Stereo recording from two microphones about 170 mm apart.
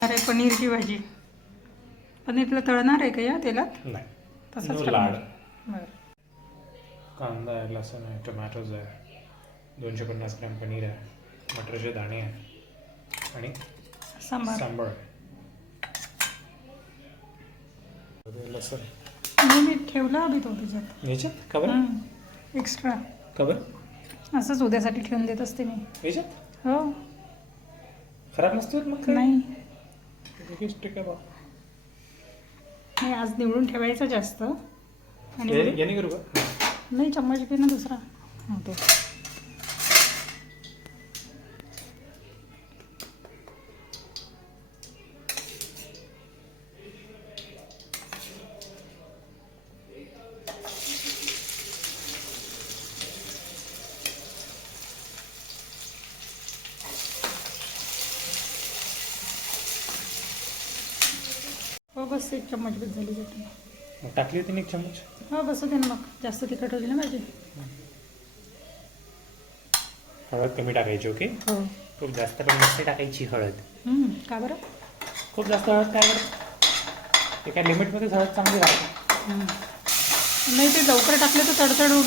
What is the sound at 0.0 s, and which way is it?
Speech, 5° left (ahead or behind).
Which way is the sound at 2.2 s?
5° left (ahead or behind).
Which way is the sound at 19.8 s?
10° left (ahead or behind).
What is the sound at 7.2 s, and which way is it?
Speech, 30° right (ahead or behind).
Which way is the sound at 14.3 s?
5° left (ahead or behind).